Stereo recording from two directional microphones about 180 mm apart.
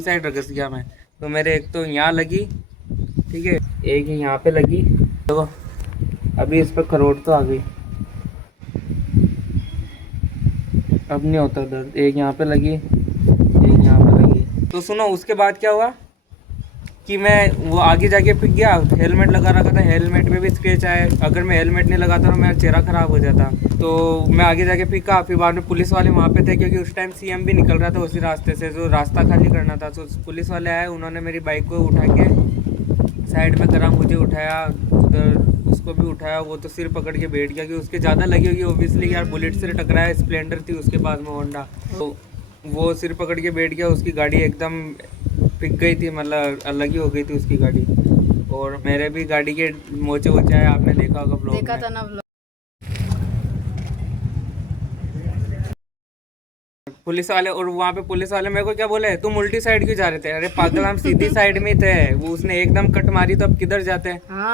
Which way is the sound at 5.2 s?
5° right (ahead or behind).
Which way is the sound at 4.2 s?
20° right (ahead or behind).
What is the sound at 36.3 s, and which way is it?
Speech, 10° left (ahead or behind).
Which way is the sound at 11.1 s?
10° right (ahead or behind).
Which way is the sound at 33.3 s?
10° left (ahead or behind).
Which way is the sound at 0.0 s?
10° left (ahead or behind).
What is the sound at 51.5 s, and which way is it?
Speech, 15° right (ahead or behind).